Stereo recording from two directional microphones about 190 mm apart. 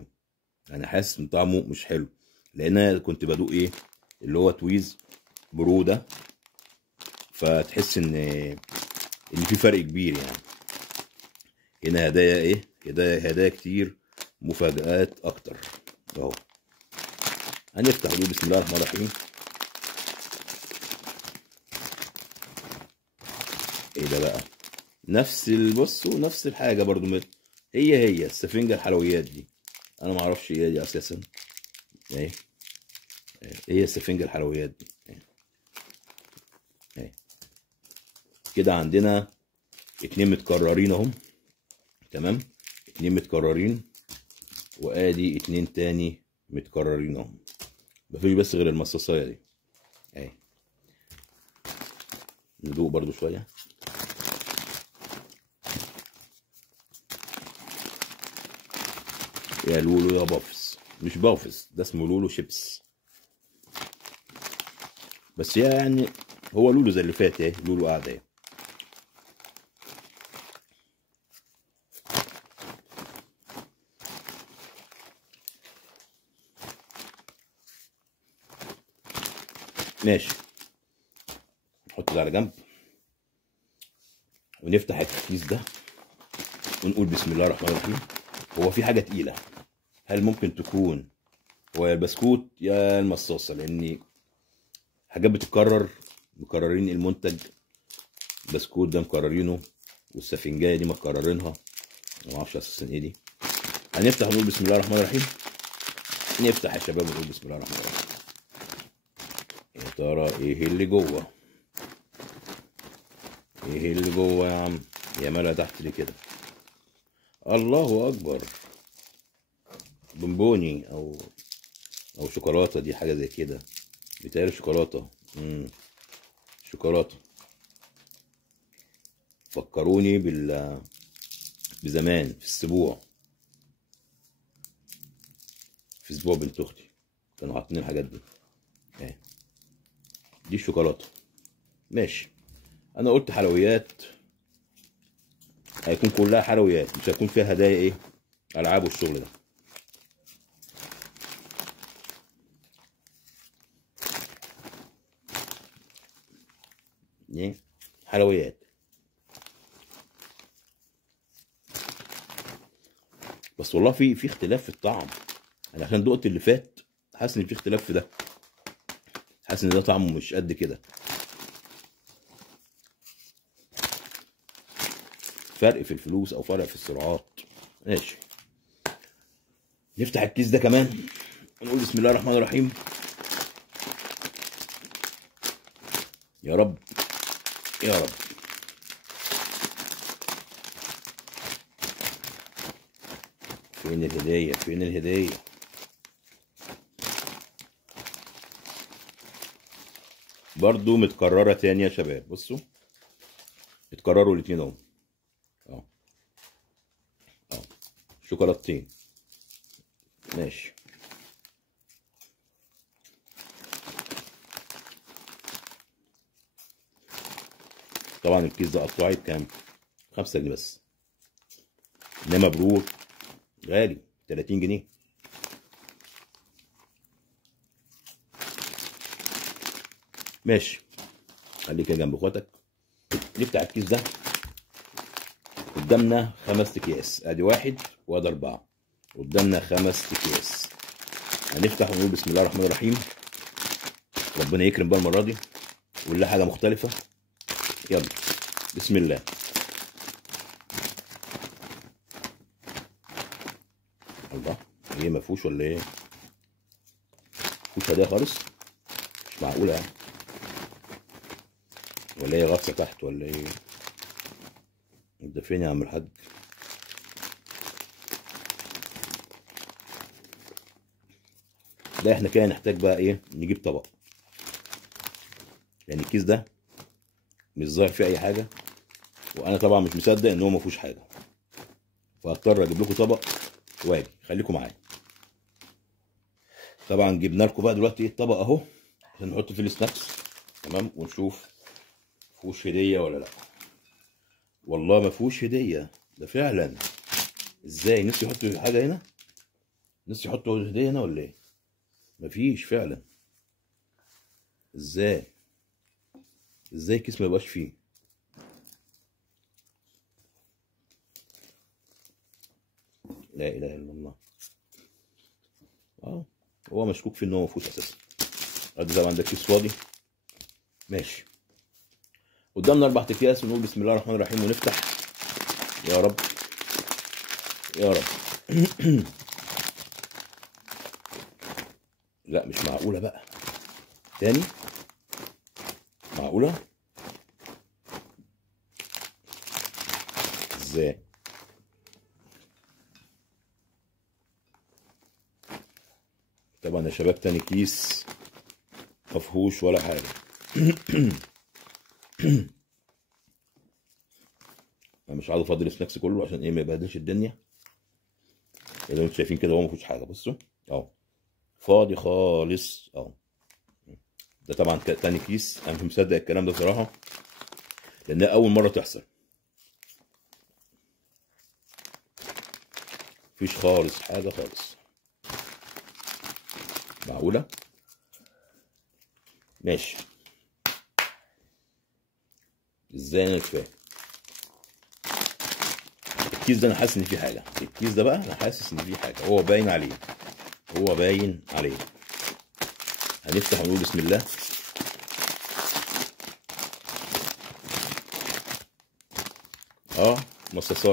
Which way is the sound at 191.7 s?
Centre (ahead or behind).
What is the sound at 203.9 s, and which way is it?
Speech, 35° left (ahead or behind).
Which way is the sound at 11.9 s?
50° left (ahead or behind).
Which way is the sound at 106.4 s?
45° left (ahead or behind).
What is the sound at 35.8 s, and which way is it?
Crumpling, centre (ahead or behind).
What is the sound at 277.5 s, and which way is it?
Speech, 45° left (ahead or behind).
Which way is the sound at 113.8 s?
40° left (ahead or behind).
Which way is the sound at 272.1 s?
40° left (ahead or behind).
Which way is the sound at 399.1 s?
15° left (ahead or behind).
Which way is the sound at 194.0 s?
40° left (ahead or behind).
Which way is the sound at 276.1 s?
45° left (ahead or behind).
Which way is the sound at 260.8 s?
Centre (ahead or behind).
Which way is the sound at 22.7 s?
10° left (ahead or behind).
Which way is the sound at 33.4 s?
45° left (ahead or behind).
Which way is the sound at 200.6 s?
40° left (ahead or behind).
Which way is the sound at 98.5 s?
35° left (ahead or behind).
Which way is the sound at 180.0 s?
40° left (ahead or behind).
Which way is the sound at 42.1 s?
45° left (ahead or behind).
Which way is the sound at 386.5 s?
40° left (ahead or behind).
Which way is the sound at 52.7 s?
45° left (ahead or behind).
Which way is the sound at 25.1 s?
45° left (ahead or behind).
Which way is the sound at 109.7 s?
45° left (ahead or behind).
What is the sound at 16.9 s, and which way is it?
Crumpling, 5° left (ahead or behind).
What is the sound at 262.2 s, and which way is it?
Speech, 40° left (ahead or behind).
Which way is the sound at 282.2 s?
40° left (ahead or behind).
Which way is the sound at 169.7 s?
45° left (ahead or behind).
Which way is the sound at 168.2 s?
5° left (ahead or behind).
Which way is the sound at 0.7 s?
50° left (ahead or behind).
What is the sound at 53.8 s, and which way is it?
Crumpling, 15° left (ahead or behind).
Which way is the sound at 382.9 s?
35° left (ahead or behind).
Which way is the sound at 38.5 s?
35° left (ahead or behind).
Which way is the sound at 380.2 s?
40° right (ahead or behind).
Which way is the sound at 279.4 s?
40° left (ahead or behind).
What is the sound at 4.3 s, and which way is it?
Speech, 65° left (ahead or behind).